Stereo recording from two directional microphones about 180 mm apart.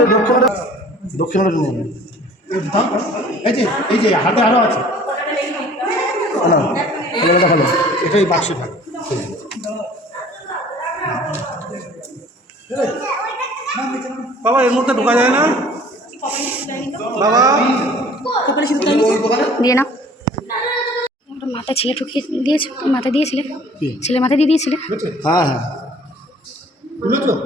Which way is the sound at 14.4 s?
10° right (ahead or behind).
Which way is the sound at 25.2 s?
25° left (ahead or behind).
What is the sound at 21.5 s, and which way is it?
A woman's voice, 30° left (ahead or behind).